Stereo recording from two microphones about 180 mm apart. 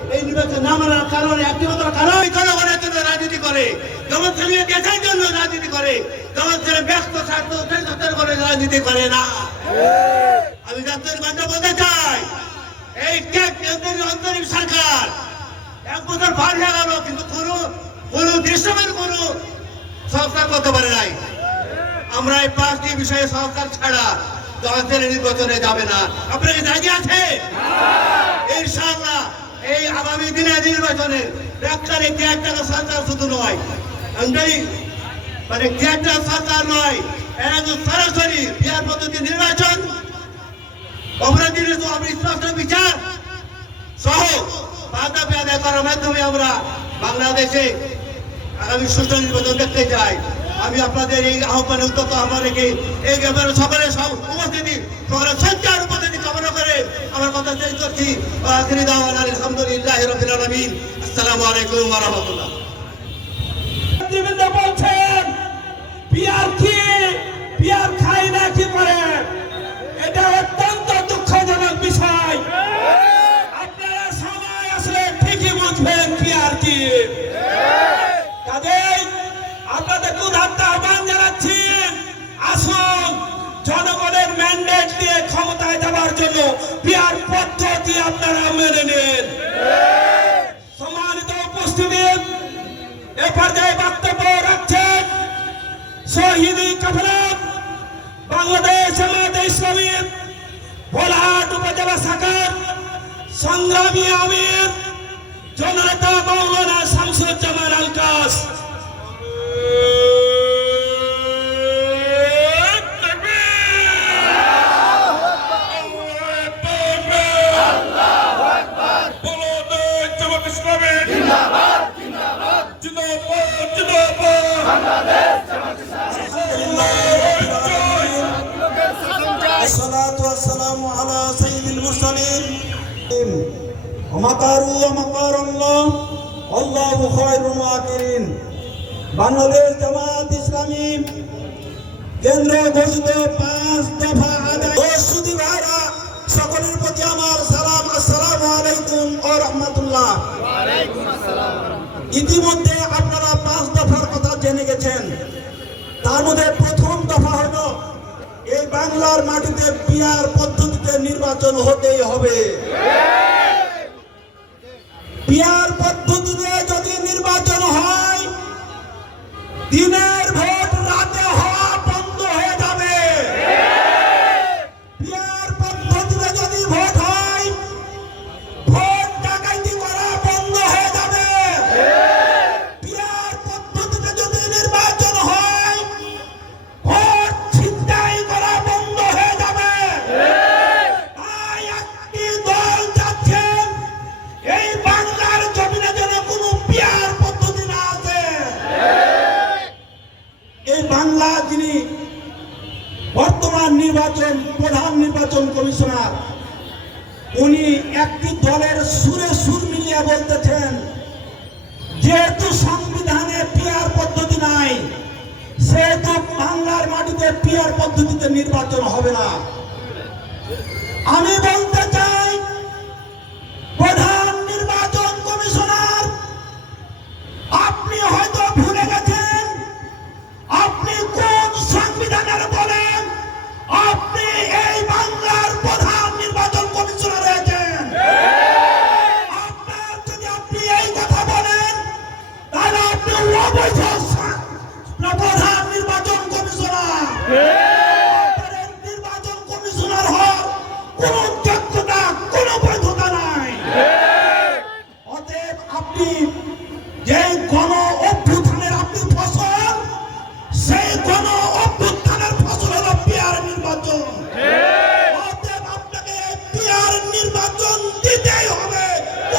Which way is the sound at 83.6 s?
75° right (ahead or behind).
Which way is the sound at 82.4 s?
75° right (ahead or behind).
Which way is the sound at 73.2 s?
55° left (ahead or behind).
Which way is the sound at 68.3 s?
65° right (ahead or behind).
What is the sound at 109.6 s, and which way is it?
Music, 75° right (ahead or behind).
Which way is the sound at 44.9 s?
45° right (ahead or behind).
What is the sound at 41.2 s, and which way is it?
A man's voice, 45° right (ahead or behind).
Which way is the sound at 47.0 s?
45° right (ahead or behind).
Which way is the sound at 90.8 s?
75° right (ahead or behind).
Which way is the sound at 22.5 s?
45° right (ahead or behind).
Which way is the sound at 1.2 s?
45° right (ahead or behind).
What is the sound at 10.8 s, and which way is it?
A man's voice, 50° right (ahead or behind).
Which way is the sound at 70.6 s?
65° right (ahead or behind).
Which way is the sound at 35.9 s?
45° right (ahead or behind).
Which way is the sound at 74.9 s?
85° right.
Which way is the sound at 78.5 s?
75° right (ahead or behind).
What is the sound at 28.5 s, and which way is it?
A man's voice, 45° right (ahead or behind).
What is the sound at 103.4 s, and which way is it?
A man's voice, 75° right (ahead or behind).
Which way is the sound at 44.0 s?
45° right (ahead or behind).